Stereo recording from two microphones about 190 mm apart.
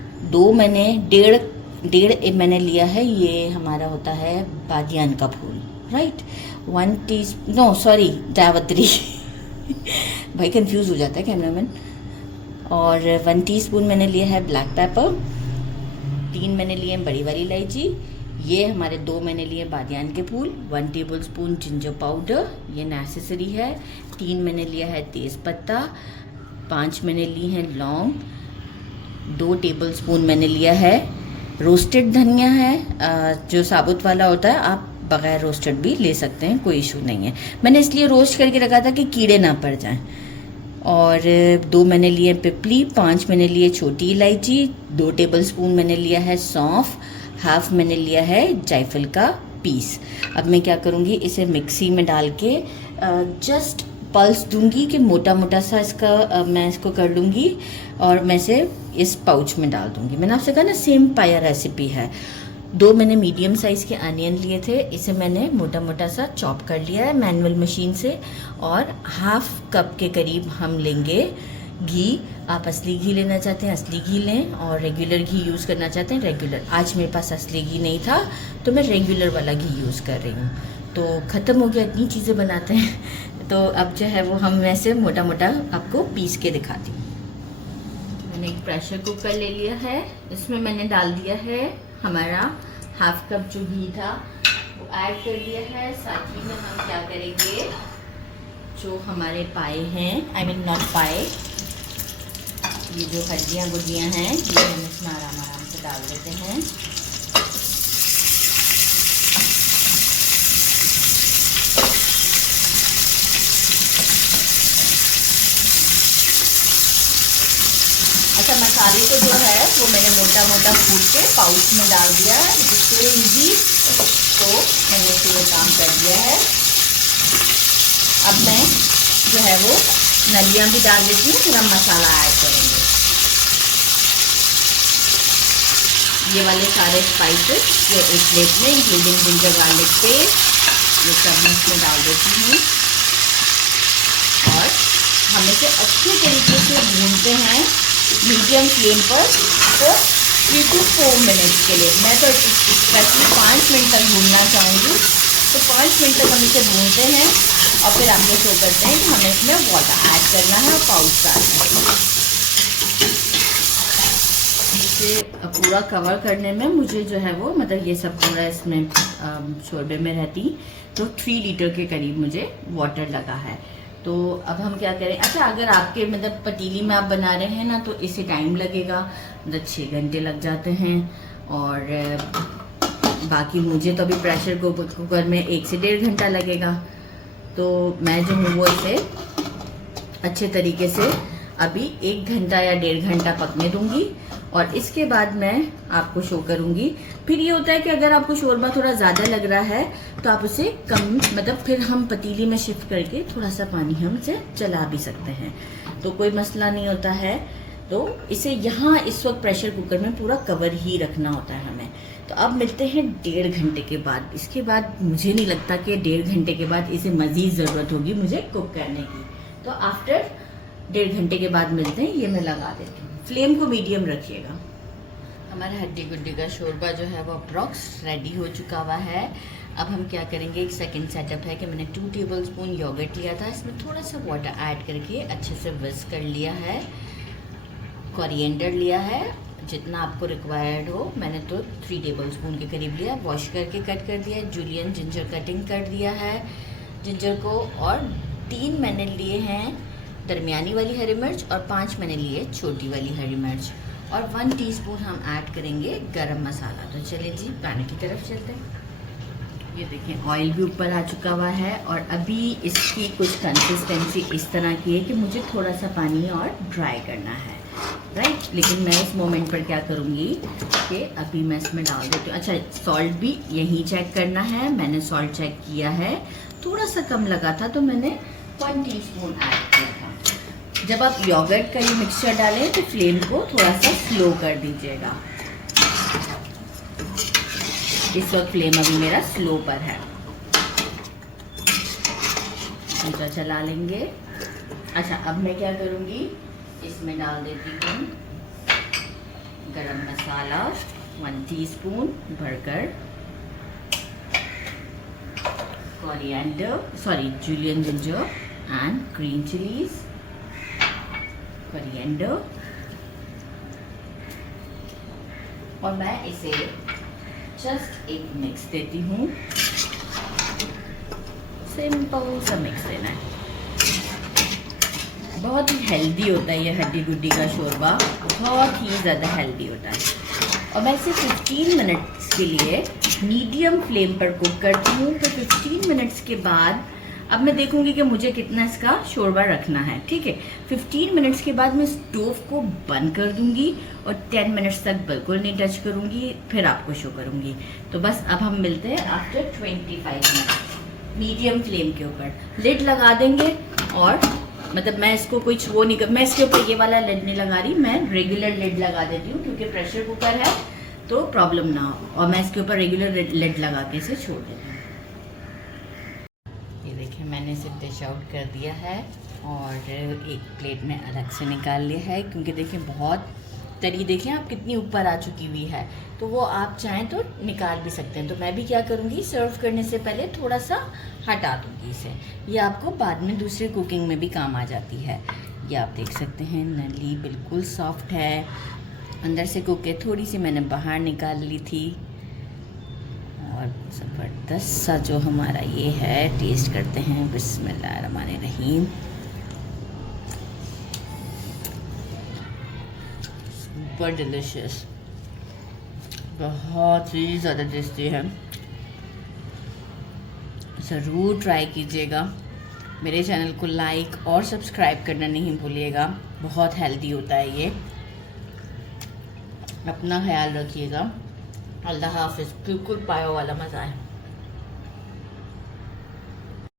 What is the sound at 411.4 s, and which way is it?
Speech, 60° left (ahead or behind).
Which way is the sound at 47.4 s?
50° left (ahead or behind).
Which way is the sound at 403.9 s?
45° left (ahead or behind).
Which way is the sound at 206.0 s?
45° right (ahead or behind).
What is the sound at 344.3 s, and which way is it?
A woman's voice, 60° right (ahead or behind).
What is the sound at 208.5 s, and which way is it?
A woman's voice, 40° right (ahead or behind).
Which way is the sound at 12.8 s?
50° left (ahead or behind).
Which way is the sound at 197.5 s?
55° right (ahead or behind).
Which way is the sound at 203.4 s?
50° right (ahead or behind).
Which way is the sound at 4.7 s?
45° left (ahead or behind).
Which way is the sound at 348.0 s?
55° right (ahead or behind).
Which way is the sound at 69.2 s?
55° left (ahead or behind).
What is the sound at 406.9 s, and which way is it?
Speech, 60° left (ahead or behind).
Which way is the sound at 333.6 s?
50° right (ahead or behind).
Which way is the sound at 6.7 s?
50° left (ahead or behind).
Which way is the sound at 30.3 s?
55° left (ahead or behind).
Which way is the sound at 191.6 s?
45° right (ahead or behind).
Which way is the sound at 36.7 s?
60° left (ahead or behind).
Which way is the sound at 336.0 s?
55° right (ahead or behind).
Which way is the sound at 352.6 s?
60° right (ahead or behind).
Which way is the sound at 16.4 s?
50° left (ahead or behind).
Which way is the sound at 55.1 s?
55° left (ahead or behind).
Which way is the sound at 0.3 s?
55° left (ahead or behind).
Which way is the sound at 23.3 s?
60° left (ahead or behind).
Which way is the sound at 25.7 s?
60° left (ahead or behind).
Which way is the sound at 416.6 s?
50° left (ahead or behind).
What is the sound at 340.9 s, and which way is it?
A woman's voice, 55° right (ahead or behind).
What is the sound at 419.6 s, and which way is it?
Speech, 50° left (ahead or behind).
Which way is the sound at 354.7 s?
60° right (ahead or behind).